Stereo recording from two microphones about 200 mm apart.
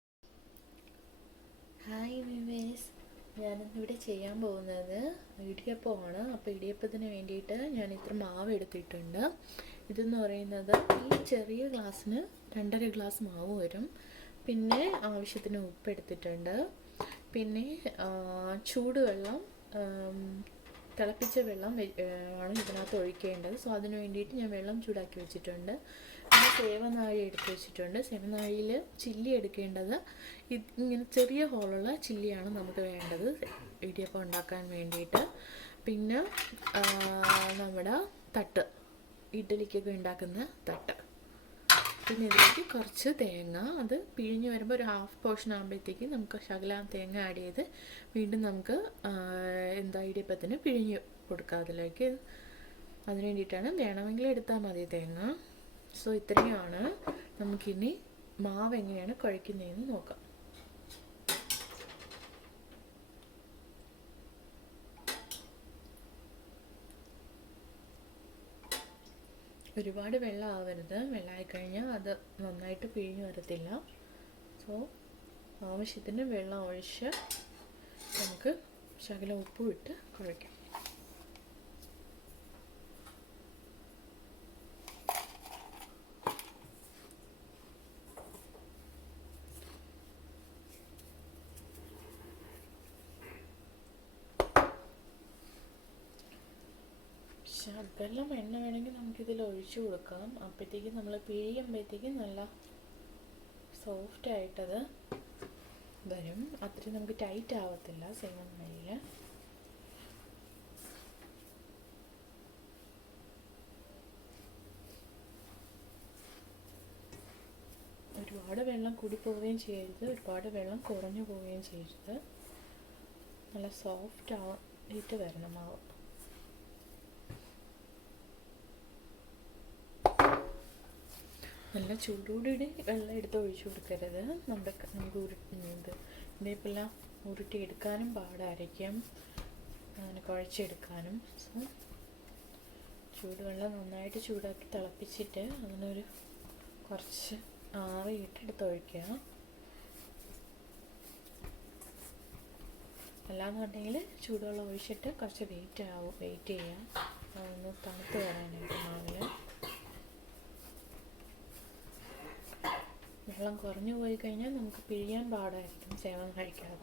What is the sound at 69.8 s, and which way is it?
Speech, 45° right (ahead or behind).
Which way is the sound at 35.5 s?
50° right (ahead or behind).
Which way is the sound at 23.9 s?
45° right (ahead or behind).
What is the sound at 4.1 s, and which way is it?
Speech, 40° right (ahead or behind).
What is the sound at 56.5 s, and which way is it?
Speech, 50° right (ahead or behind).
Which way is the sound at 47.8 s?
50° right (ahead or behind).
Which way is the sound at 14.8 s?
50° right (ahead or behind).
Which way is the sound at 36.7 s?
55° right (ahead or behind).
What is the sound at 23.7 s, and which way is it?
Speech, 50° right (ahead or behind).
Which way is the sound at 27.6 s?
50° right (ahead or behind).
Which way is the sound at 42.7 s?
50° right (ahead or behind).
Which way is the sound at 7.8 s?
45° right (ahead or behind).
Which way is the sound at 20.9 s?
50° right (ahead or behind).